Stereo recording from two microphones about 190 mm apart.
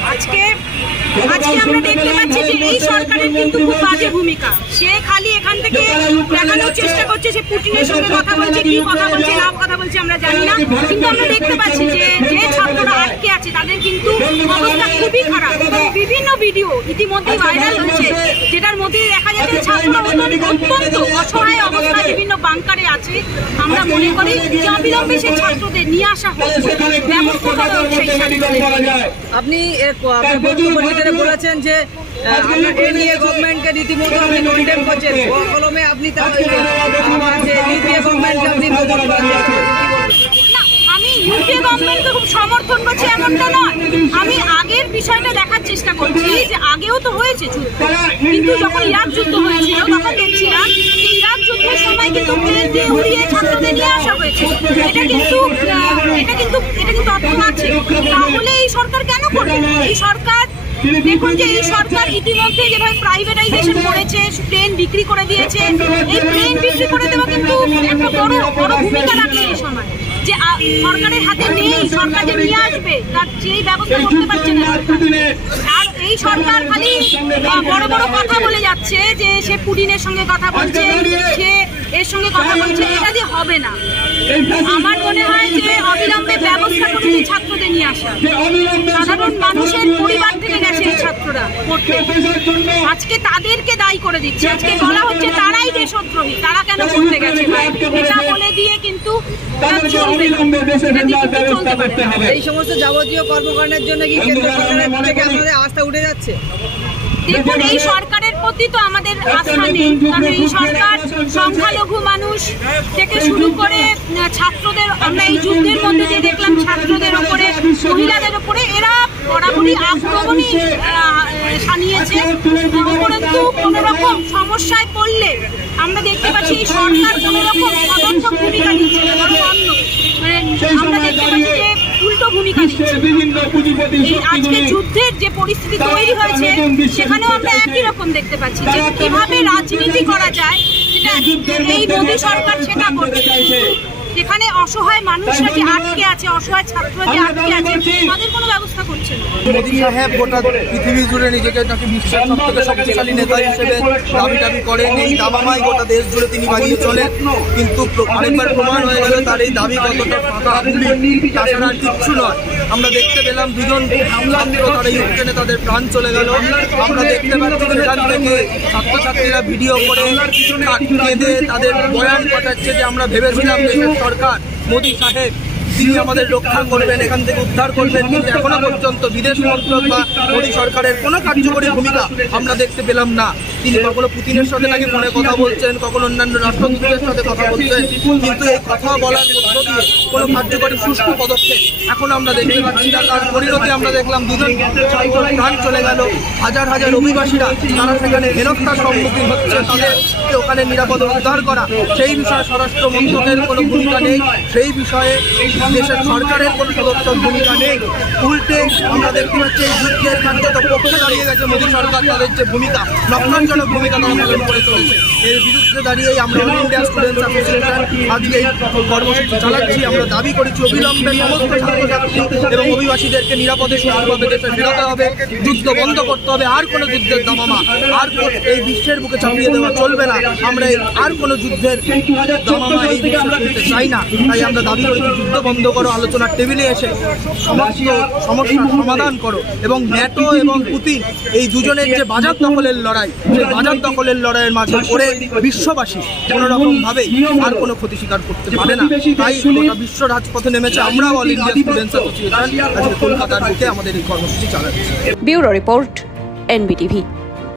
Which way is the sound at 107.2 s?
5° left (ahead or behind).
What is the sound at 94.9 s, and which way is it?
Chatter, 5° left (ahead or behind).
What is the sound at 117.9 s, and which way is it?
Speech, 5° left (ahead or behind).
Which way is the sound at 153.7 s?
15° left (ahead or behind).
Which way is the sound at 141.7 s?
5° left (ahead or behind).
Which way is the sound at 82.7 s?
5° left (ahead or behind).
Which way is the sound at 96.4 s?
5° left (ahead or behind).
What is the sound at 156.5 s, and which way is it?
A man's voice, 10° left (ahead or behind).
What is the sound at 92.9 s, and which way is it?
Speech, 5° left (ahead or behind).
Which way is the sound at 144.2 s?
5° left (ahead or behind).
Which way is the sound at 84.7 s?
5° left (ahead or behind).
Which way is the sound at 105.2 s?
50° right (ahead or behind).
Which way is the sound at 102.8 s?
50° right (ahead or behind).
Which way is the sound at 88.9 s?
5° left (ahead or behind).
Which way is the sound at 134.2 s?
5° left (ahead or behind).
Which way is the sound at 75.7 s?
Centre (ahead or behind).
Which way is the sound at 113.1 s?
5° left (ahead or behind).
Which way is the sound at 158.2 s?
5° left (ahead or behind).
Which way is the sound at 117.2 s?
Centre (ahead or behind).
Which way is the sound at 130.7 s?
5° left (ahead or behind).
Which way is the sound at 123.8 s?
Centre (ahead or behind).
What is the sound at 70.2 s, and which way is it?
Speech, 5° left (ahead or behind).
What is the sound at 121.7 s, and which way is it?
Speech, 5° left (ahead or behind).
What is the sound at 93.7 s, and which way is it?
Vehicle, 5° left (ahead or behind).